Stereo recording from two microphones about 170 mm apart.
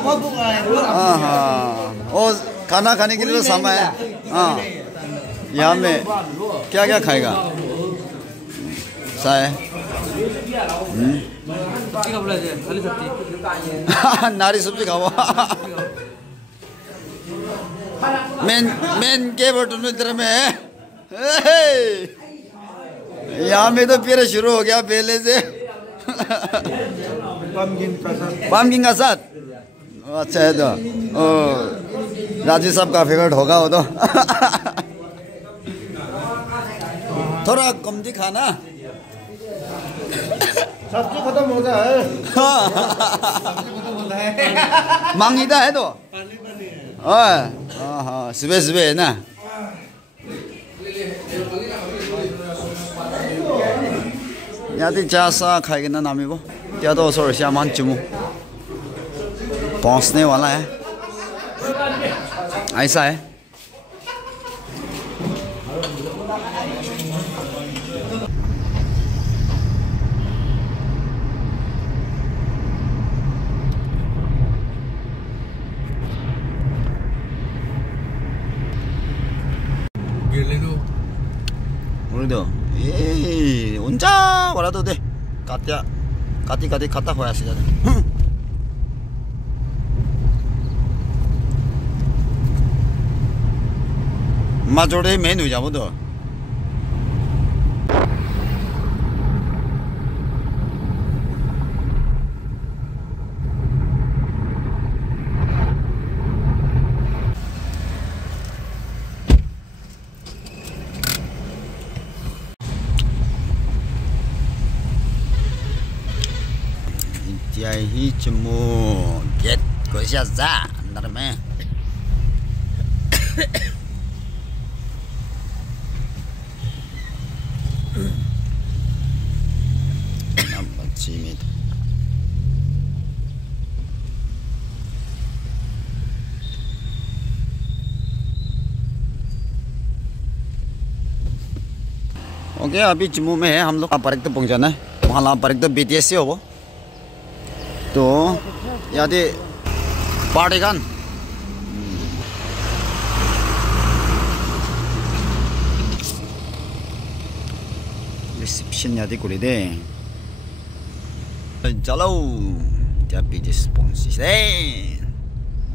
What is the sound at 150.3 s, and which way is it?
A man's voice, centre (ahead or behind).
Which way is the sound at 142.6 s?
5° right (ahead or behind).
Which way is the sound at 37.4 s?
25° left (ahead or behind).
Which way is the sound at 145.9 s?
Centre (ahead or behind).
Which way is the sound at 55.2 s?
Centre (ahead or behind).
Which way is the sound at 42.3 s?
20° left (ahead or behind).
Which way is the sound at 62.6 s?
Centre (ahead or behind).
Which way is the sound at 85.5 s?
Centre (ahead or behind).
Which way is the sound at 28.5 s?
10° right (ahead or behind).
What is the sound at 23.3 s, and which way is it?
A man's voice, 5° right (ahead or behind).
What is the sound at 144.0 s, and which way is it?
A man's voice, 25° right (ahead or behind).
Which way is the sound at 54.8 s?
15° right (ahead or behind).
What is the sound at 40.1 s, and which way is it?
Chuckle, 35° left (ahead or behind).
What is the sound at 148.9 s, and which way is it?
A man's voice, centre (ahead or behind).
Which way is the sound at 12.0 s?
Centre (ahead or behind).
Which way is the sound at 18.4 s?
Centre (ahead or behind).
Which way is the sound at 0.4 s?
5° right (ahead or behind).